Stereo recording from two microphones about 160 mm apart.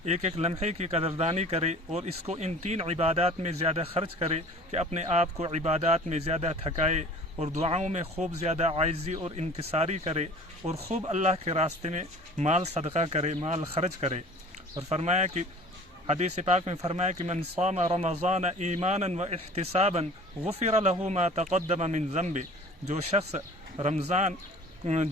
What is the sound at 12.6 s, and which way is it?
Speech, 40° right (ahead or behind).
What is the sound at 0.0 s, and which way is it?
Speech, 45° right (ahead or behind).